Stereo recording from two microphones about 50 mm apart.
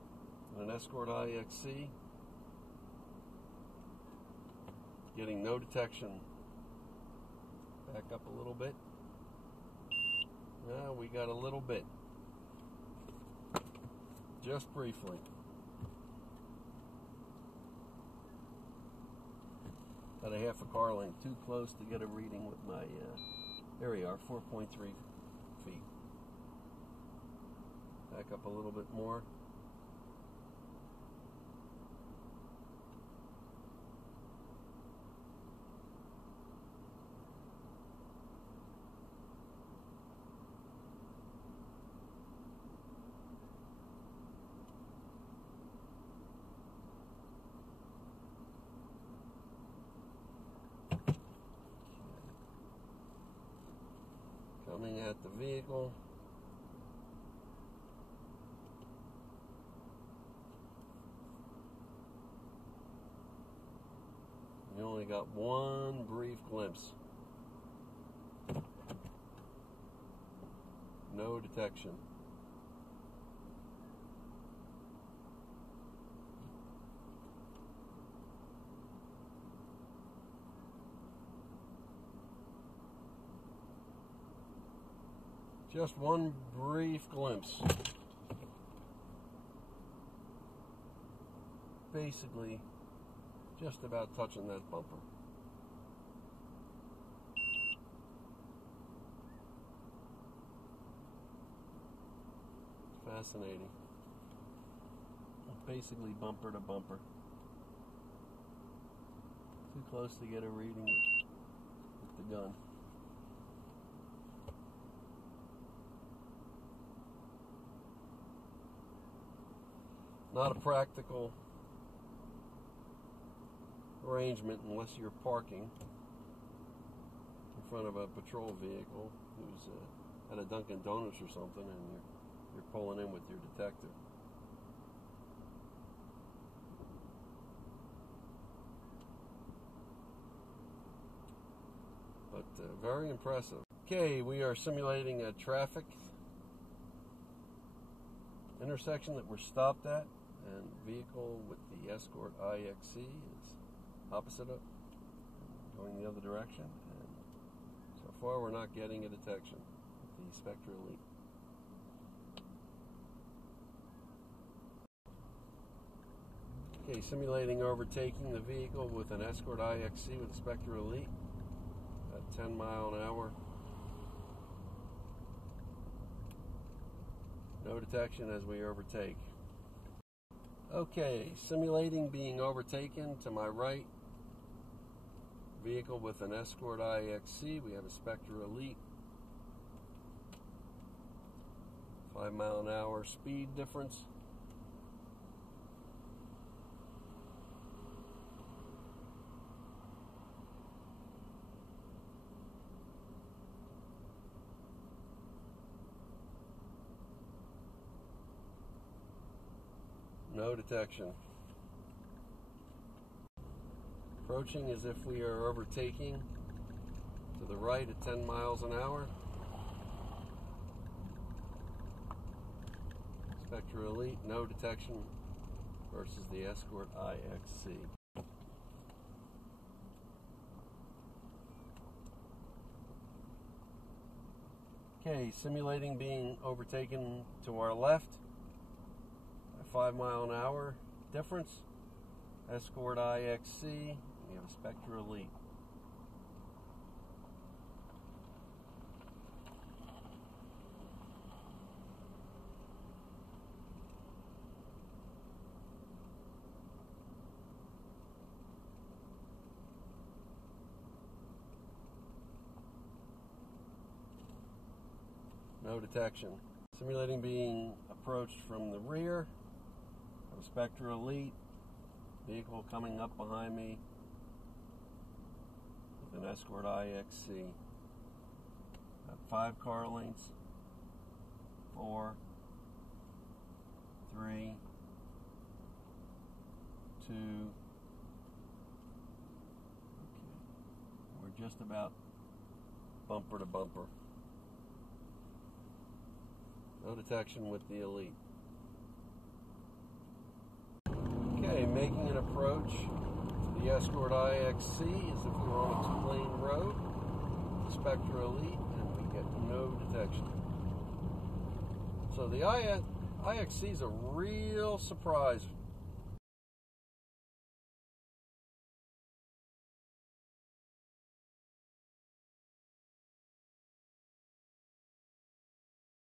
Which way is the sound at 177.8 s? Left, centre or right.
Right.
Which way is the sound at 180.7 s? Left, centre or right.
Right.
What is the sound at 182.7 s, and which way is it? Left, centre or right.
Speech, right.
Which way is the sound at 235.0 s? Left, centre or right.
Right.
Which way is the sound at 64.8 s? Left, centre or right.
Right.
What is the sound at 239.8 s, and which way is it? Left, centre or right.
Speech, right.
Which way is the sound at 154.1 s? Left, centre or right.
Centre.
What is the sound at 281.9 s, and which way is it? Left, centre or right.
Speech, centre.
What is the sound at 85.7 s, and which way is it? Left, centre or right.
Speech, right.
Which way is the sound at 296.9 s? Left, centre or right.
Right.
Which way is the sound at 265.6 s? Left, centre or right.
Right.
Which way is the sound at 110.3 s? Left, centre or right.
Centre.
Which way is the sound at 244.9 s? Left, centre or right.
Centre.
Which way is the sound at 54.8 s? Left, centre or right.
Right.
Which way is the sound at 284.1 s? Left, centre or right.
Right.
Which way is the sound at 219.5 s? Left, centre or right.
Right.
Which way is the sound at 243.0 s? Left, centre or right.
Right.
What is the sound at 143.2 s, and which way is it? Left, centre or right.
Speech, right.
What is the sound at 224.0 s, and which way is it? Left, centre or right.
Speech, right.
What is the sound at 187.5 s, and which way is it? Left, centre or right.
Speech, centre.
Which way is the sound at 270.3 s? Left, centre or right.
Right.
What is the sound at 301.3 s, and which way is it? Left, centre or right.
Speech, right.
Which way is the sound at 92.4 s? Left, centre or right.
Right.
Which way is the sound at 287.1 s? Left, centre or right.
Centre.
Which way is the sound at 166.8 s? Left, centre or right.
Right.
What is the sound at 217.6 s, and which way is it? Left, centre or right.
Speech, right.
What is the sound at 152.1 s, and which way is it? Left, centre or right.
Speech, centre.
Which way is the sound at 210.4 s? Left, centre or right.
Right.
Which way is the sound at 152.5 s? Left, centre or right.
Centre.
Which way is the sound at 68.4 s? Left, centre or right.
Right.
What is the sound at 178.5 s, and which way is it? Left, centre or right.
Speech, centre.